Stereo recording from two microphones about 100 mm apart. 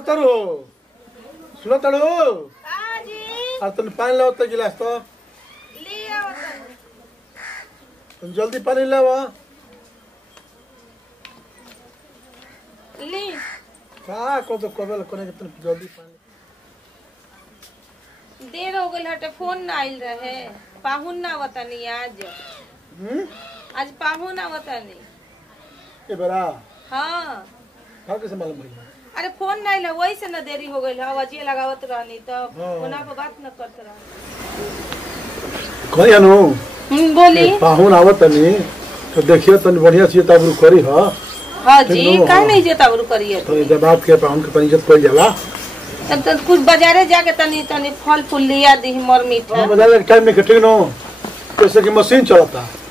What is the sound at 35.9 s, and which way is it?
A woman's voice, 5° right (ahead or behind).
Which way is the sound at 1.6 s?
Centre (ahead or behind).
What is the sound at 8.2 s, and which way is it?
Speech, 5° right (ahead or behind).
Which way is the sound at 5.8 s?
10° left (ahead or behind).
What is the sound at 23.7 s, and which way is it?
A woman's voice, centre (ahead or behind).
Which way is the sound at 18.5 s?
Centre (ahead or behind).